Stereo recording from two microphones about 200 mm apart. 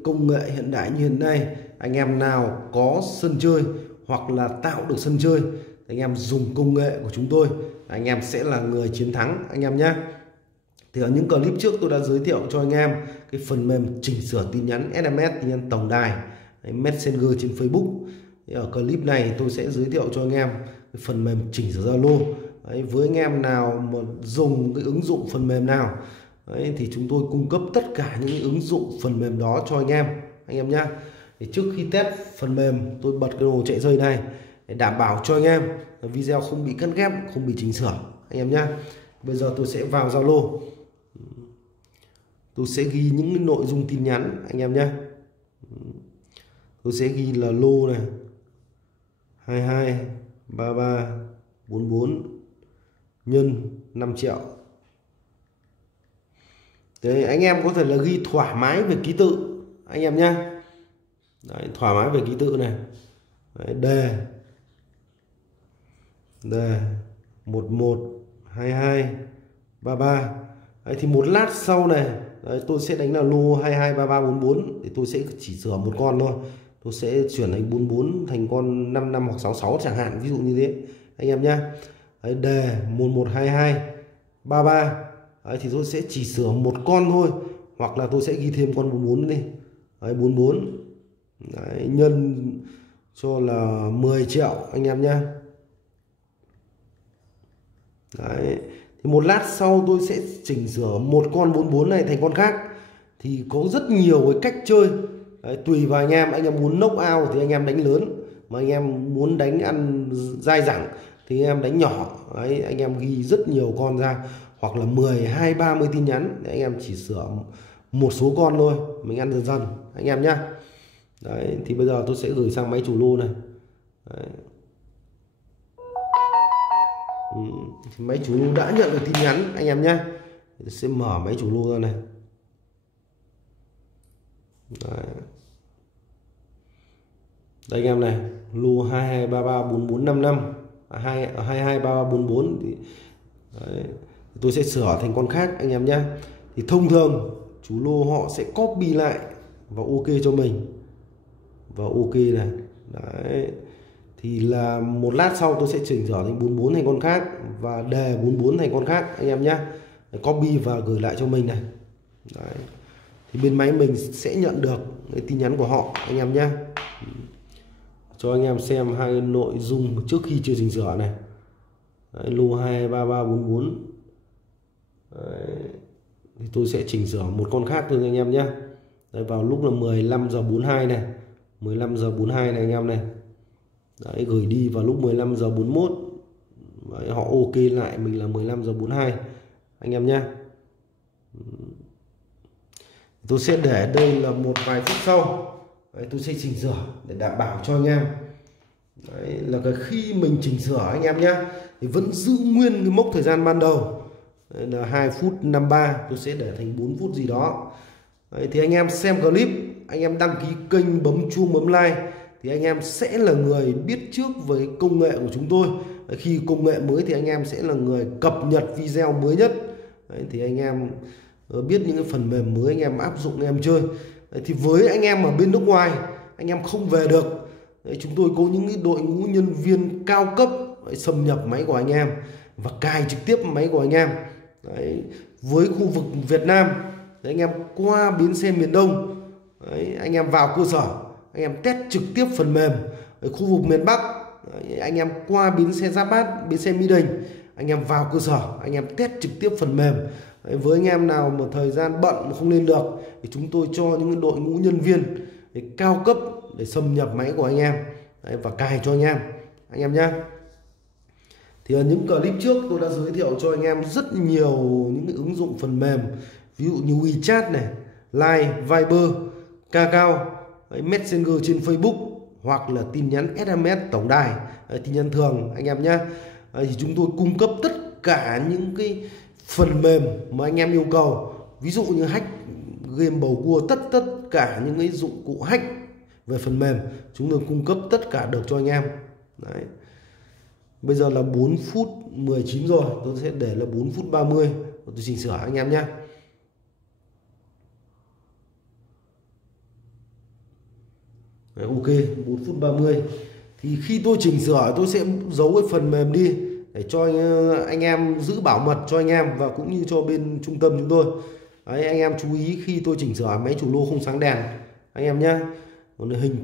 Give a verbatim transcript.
công nghệ hiện đại như hiện nay, anh em nào có sân chơi hoặc là tạo được sân chơi, anh em dùng công nghệ của chúng tôi, anh em sẽ là người chiến thắng anh em nhé. Thì ở những clip trước tôi đã giới thiệu cho anh em cái phần mềm chỉnh sửa tin nhắn ét em ét, tin nhắn tổng đài, Messenger trên Facebook. Thì ở clip này tôi sẽ giới thiệu cho anh em cái phần mềm chỉnh sửa Zalo. Đấy, với anh em nào mà dùng cái ứng dụng phần mềm nào đấy, thì chúng tôi cung cấp tất cả những ứng dụng phần mềm đó cho anh em anh em nhé. Thì trước khi test phần mềm tôi bật cái đồ chạy dây này để đảm bảo cho anh em video không bị cắt ghép, không bị chỉnh sửa anh em nhé. Bây giờ tôi sẽ vào Zalo, tôi sẽ ghi những nội dung tin nhắn anh em nhé. Tôi sẽ ghi là lô này hai hai ba ba bốn bốn nhân năm triệu. Đấy, anh em có thể là ghi thoải mái về ký tự anh em nhé. Đấy, thoải mái về ký tự này. Đấy, đề đề một một hai hai ba ba. Đấy, thì một lát sau này đấy, tôi sẽ đánh là lô hai hai ba ba bốn bốn thì tôi sẽ chỉ sửa một con thôi. Tôi sẽ chuyển thành bốn bốn thành con năm năm hoặc sáu sáu chẳng hạn, ví dụ như thế anh em nhé. Đấy, đề một một hai hai ba ba. Đấy, thì tôi sẽ chỉ sửa một con thôi, hoặc là tôi sẽ ghi thêm con bốn bốn đi. Đấy, bốn bốn. Đấy, nhân cho là mười triệu anh em nhé. Đấy, thì một lát sau tôi sẽ chỉnh sửa một con bốn bốn này thành con khác. Thì có rất nhiều cái cách chơi. Đấy, tùy vào anh em, anh em muốn knock out thì anh em đánh lớn, mà anh em muốn đánh ăn dai dẳng thì anh em đánh nhỏ. Đấy, anh em ghi rất nhiều con ra, hoặc là mười, hai, ba mươi tin nhắn để anh em chỉ sửa một số con thôi, mình ăn dần dần anh em nhé. Đấy, thì bây giờ tôi sẽ gửi sang máy chủ lô này. Đấy. Ừ, máy chủ lô đã nhận được tin nhắn anh em nhé. Tôi sẽ mở máy chủ lô ra này. Đấy. Đây anh em này, lô hai hai ba ba bốn bốn năm năm, hai hai ba ba bốn bốn thì đấy, tôi sẽ sửa thành con khác anh em nhé. Thì thông thường chủ lô họ sẽ copy lại và ok cho mình, và ok này. Đấy, thì là một lát sau tôi sẽ chỉnh sửa thành bốn bốn thành con khác, và đề bốn bốn thành con khác anh em nhé. Copy và gửi lại cho mình này. Đấy, thì bên máy mình sẽ nhận được cái tin nhắn của họ anh em nhé. Cho anh em xem hai nội dung trước khi chưa chỉnh sửa này. Đấy, lô hai ba ba bốn bốn Đấy. Thì tôi sẽ chỉnh sửa một con khác thôi anh em nhé. Đấy, vào lúc là mười lăm giờ bốn mươi hai này, mười lăm giờ bốn mươi hai này anh em này. Đấy, gửi đi vào lúc mười lăm giờ bốn mươi mốt. Đấy, họ ok lại mình là mười lăm giờ bốn mươi hai anh em nhé. Tôi sẽ để đây là một vài phút sau. Đấy, tôi sẽ chỉnh sửa để đảm bảo cho anh em. Đấy, là cái khi mình chỉnh sửa anh em nhé thì vẫn giữ nguyên cái mốc thời gian ban đầu. Đấy, là hai phút năm mươi ba, tôi sẽ để thành bốn phút gì đó. Đấy, thì anh em xem clip, anh em đăng ký kênh, bấm chuông, bấm like thì anh em sẽ là người biết trước với công nghệ của chúng tôi. Đấy, khi công nghệ mới thì anh em sẽ là người cập nhật video mới nhất. Đấy, thì anh em biết những cái phần mềm mới anh em áp dụng anh em chơi. Đấy, thì với anh em ở bên nước ngoài anh em không về được, đấy, chúng tôi có những cái đội ngũ nhân viên cao cấp đấy, xâm nhập máy của anh em và cài trực tiếp máy của anh em. Đấy, với khu vực Việt Nam đấy, anh em qua bến xe miền Đông đấy, anh em vào cơ sở anh em test trực tiếp phần mềm. Ở khu vực miền Bắc đấy, anh em qua bến xe Giáp Bát, bến xe Mỹ Đình anh em vào cơ sở anh em test trực tiếp phần mềm. Đấy, với anh em nào mà thời gian bận mà không lên được thì chúng tôi cho những đội ngũ nhân viên để cao cấp để xâm nhập máy của anh em đấy, và cài cho anh em anh em nhé. Thì ở những clip trước tôi đã giới thiệu cho anh em rất nhiều những cái ứng dụng phần mềm, ví dụ như WeChat này, Line, Viber, Kakao, đấy, Messenger trên Facebook hoặc là tin nhắn ét em ét tổng đài, đấy, tin nhắn thường anh em nhé. Đấy, thì chúng tôi cung cấp tất cả những cái phần mềm mà anh em yêu cầu, ví dụ như hack game bầu cua, tất tất cả những cái dụng cụ hack về phần mềm chúng tôi cung cấp tất cả được cho anh em. Đấy. Bây giờ là bốn phút mười chín rồi, tôi sẽ để là bốn phút ba mươi tôi chỉnh sửa anh em nhé. Đấy, ok, bốn phút ba mươi thì khi tôi chỉnh sửa tôi sẽ giấu cái phần mềm đi để cho anh em giữ bảo mật cho anh em và cũng như cho bên trung tâm chúng tôi. Đấy, anh em chú ý khi tôi chỉnh sửa máy chủ lô không sáng đèn anh em nhé. Còn hình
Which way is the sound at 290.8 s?
50° left (ahead or behind).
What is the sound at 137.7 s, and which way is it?
Speech, 30° left (ahead or behind).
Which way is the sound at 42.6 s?
40° left (ahead or behind).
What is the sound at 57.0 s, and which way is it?
A man's voice, 45° left (ahead or behind).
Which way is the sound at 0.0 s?
55° left (ahead or behind).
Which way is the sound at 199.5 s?
55° left (ahead or behind).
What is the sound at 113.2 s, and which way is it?
A man's voice, 35° left (ahead or behind).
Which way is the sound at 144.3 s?
35° left (ahead or behind).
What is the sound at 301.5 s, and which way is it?
A man's voice, 55° left (ahead or behind).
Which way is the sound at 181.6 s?
30° left (ahead or behind).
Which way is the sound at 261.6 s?
50° left (ahead or behind).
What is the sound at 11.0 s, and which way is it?
A man's voice, 55° left (ahead or behind).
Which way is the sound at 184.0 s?
30° left (ahead or behind).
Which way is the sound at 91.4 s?
40° left (ahead or behind).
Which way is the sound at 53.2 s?
40° left (ahead or behind).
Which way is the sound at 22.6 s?
55° left (ahead or behind).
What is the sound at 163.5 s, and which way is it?
A man's voice, 45° left (ahead or behind).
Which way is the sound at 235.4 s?
50° left (ahead or behind).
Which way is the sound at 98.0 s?
40° left (ahead or behind).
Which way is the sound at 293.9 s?
50° left (ahead or behind).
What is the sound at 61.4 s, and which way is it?
Speech, 35° left (ahead or behind).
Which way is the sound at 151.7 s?
40° left (ahead or behind).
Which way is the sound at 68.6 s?
45° left (ahead or behind).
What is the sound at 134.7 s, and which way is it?
A man's voice, 35° left (ahead or behind).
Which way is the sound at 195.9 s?
55° left (ahead or behind).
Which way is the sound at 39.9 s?
45° left (ahead or behind).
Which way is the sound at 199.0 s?
55° left (ahead or behind).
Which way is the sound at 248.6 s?
45° left (ahead or behind).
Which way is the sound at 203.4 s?
45° left (ahead or behind).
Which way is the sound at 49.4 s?
40° left (ahead or behind).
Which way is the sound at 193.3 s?
55° left (ahead or behind).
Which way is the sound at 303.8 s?
45° left (ahead or behind).